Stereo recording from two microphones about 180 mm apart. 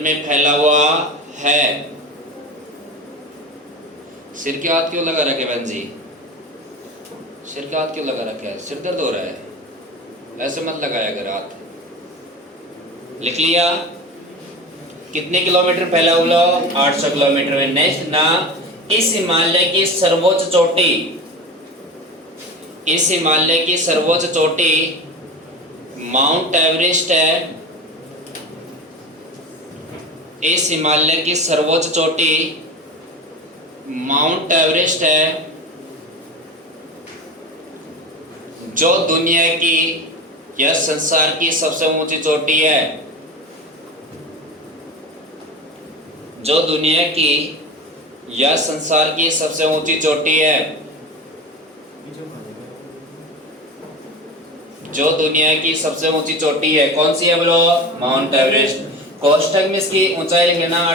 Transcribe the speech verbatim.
में फैला हुआ है। सिर के हाथ क्यों लगा रखे बहन जी? सिर के हाथ क्यों लगा रखे है? सिर दर्द हो रहा है, ऐसे मत लगाया अगर हाथ। लिख लिया? कितने किलोमीटर फैला हुआ? आठ सौ किलोमीटर में। नेक्स्ट ना, इस हिमालय की सर्वोच्च चोटी, इस हिमालय की सर्वोच्च चोटी माउंट एवरेस्ट है। इस हिमालय की सर्वोच्च चोटी माउंट एवरेस्ट है, जो दुनिया की या संसार की सबसे ऊंची चोटी है, जो दुनिया की या संसार की सबसे ऊंची चोटी है, जो दुनिया की सबसे ऊंची चोटी है। कौन सी है बोलो? Mount Everest. कोष्टक में इसकी ऊंचाई लिखना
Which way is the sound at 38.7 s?
50° right (ahead or behind).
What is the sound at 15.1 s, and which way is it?
A man's voice, 40° right (ahead or behind).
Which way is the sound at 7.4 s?
45° right (ahead or behind).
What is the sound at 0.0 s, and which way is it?
A man's voice, 45° right (ahead or behind).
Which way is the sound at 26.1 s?
45° right (ahead or behind).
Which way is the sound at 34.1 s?
45° right (ahead or behind).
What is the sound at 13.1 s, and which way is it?
A man's voice, 35° right (ahead or behind).